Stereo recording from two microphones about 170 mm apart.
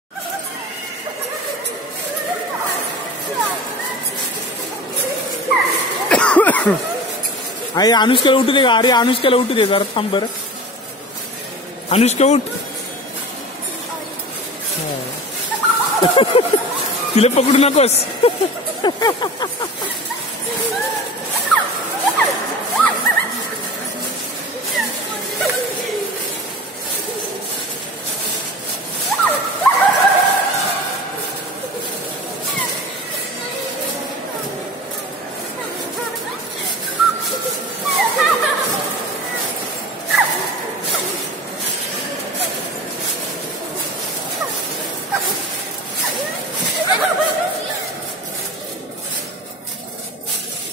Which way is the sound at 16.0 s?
30° left (ahead or behind).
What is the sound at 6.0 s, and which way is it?
Cough, 5° left (ahead or behind).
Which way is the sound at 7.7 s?
25° left (ahead or behind).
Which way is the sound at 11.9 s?
40° left (ahead or behind).